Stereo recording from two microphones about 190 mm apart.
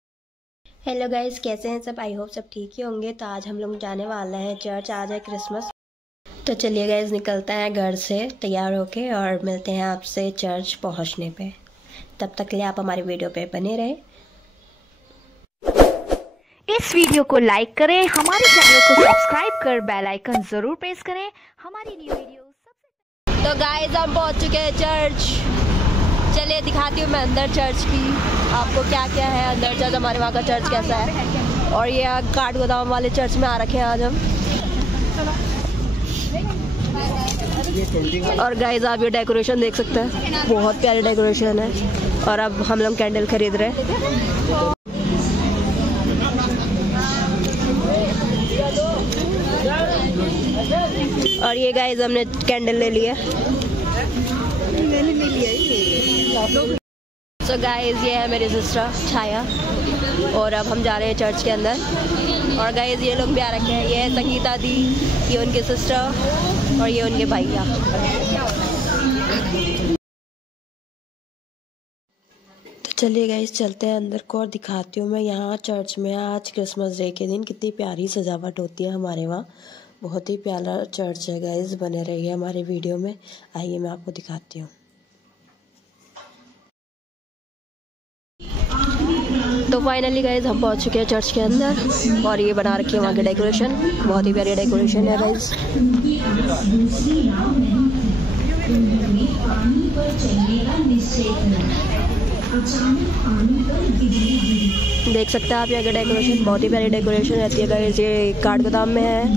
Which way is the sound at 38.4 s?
5° left (ahead or behind).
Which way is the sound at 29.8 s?
Centre (ahead or behind).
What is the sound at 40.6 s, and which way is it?
Speech, 25° left (ahead or behind).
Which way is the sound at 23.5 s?
Centre (ahead or behind).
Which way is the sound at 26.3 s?
Centre (ahead or behind).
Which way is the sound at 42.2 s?
5° left (ahead or behind).